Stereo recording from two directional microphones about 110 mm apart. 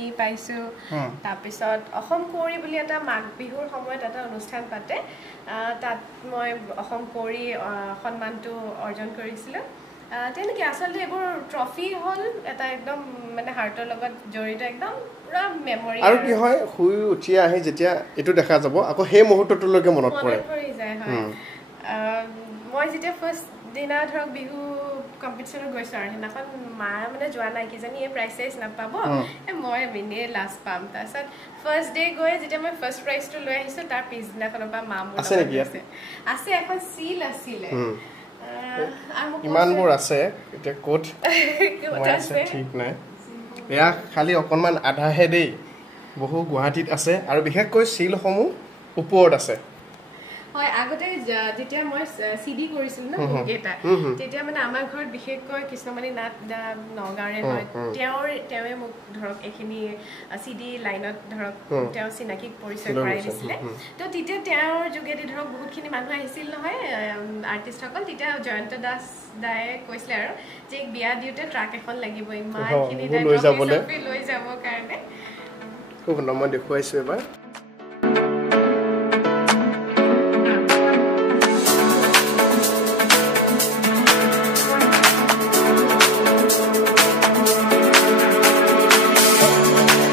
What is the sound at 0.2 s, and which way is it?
A woman's voice, 40° right (ahead or behind).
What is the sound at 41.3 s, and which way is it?
A woman's voice, 45° right (ahead or behind).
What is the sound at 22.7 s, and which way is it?
A woman's voice, 10° right (ahead or behind).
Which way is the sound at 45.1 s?
Centre (ahead or behind).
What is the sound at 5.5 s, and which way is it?
A woman's voice, 5° right (ahead or behind).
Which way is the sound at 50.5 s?
35° right (ahead or behind).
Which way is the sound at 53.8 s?
5° right (ahead or behind).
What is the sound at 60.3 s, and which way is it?
A woman's voice, 5° right (ahead or behind).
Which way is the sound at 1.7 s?
15° right (ahead or behind).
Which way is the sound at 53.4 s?
15° right (ahead or behind).